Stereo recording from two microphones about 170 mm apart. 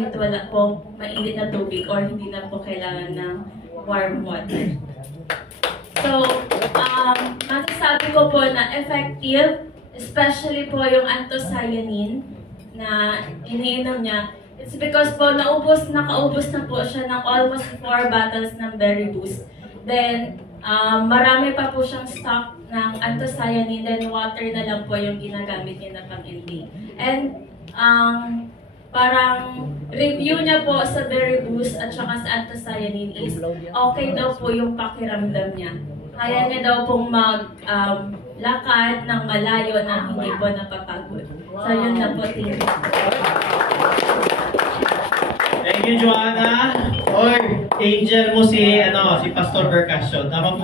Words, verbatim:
At wala po mainit na tubig or hindi na po kailangan ng warm water. So, um, masasabi ko po na effective, especially po yung anthocyanin na iniinom niya. It's because po naubos, nakaubos na po siya ng almost four bottles ng Berry Boost. Then, um, marami pa po siyang stock ng anthocyanin, then water na lang po yung ginagamit niya na pang-intake. And, um, parang review niya po sa Berry Boost at saka sa anthocyanin is okay daw po yung pakiramdam niya. Kaya niya daw pong mag-lakad um, ng malayo na hindi po napapagod. So yun na po, thank you. Thank you, Joanna. Or angel mo si, ano, si Pastor Percussion. Tama po.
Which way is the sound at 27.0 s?
30° left (ahead or behind).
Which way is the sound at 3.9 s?
30° left (ahead or behind).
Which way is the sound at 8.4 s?
30° left (ahead or behind).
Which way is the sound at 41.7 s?
35° left (ahead or behind).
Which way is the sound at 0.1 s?
35° left (ahead or behind).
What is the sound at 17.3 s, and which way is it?
A woman's voice, 35° left (ahead or behind).